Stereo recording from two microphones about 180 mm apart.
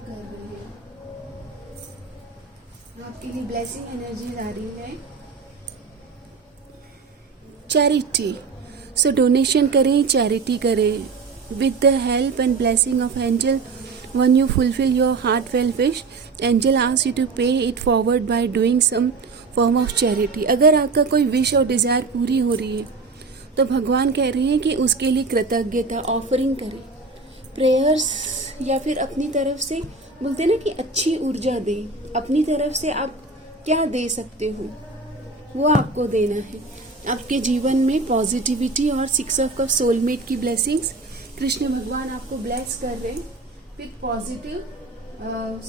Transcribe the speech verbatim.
कर रही है। आपके लिए ब्लेसिंग एनर्जी आ रही है। चैरिटी, सो डोनेशन करें, चैरिटी करें with the help and blessing of angel. When you fulfill your heartfelt wish, angel asks you to pay it forward by doing some form of charity. अगर आपका कोई wish और desire पूरी हो रही है तो भगवान कह रहे हैं कि उसके लिए कृतज्ञता ऑफरिंग करें, प्रेयर्स या फिर अपनी तरफ से बोलते ना कि अच्छी ऊर्जा दें, अपनी तरफ से आप क्या दे सकते हो वो आपको देना है। आपके जीवन में पॉजिटिविटी और सिक्स ऑफ कप सोलमेट की ब्लेसिंग्स कृष्ण भगवान आपको ब्लेस कर रहे हैं with positive uh,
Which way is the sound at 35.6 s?
40° right (ahead or behind).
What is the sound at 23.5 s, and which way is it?
A woman's voice, 70° right (ahead or behind).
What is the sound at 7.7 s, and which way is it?
A woman's voice, 70° right (ahead or behind).